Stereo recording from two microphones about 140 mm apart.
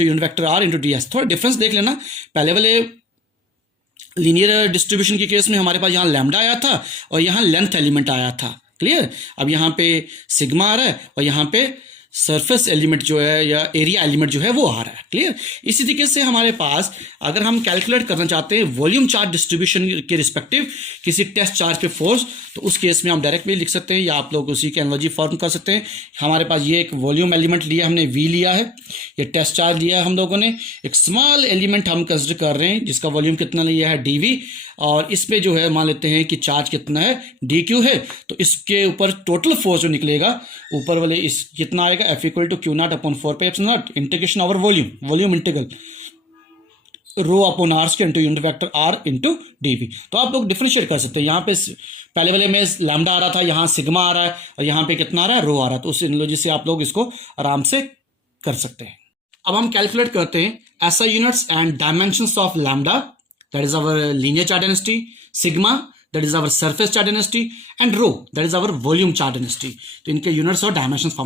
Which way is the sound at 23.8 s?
55° right (ahead or behind).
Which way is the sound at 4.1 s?
55° right (ahead or behind).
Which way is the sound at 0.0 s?
55° right (ahead or behind).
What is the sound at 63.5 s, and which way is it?
Speech, 40° right (ahead or behind).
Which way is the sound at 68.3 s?
45° right (ahead or behind).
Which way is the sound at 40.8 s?
55° right (ahead or behind).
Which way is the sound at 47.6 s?
60° right (ahead or behind).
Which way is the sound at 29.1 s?
70° right (ahead or behind).